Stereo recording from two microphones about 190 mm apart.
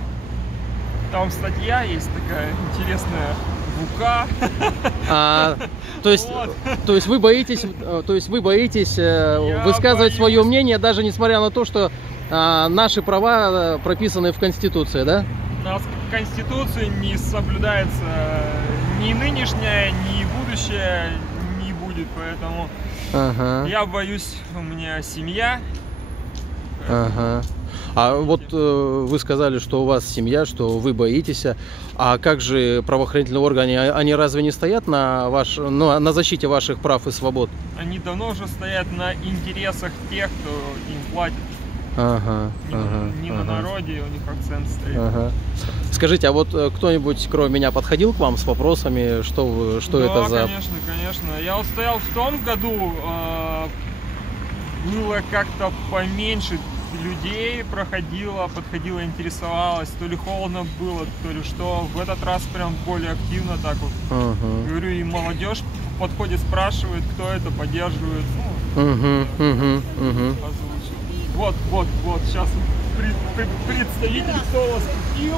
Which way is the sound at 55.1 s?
Centre (ahead or behind).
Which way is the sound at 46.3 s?
30° right (ahead or behind).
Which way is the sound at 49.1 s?
30° right (ahead or behind).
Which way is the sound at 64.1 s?
25° right (ahead or behind).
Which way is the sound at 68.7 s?
25° right (ahead or behind).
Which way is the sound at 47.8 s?
30° right (ahead or behind).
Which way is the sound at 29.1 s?
5° right (ahead or behind).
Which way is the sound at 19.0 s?
Centre (ahead or behind).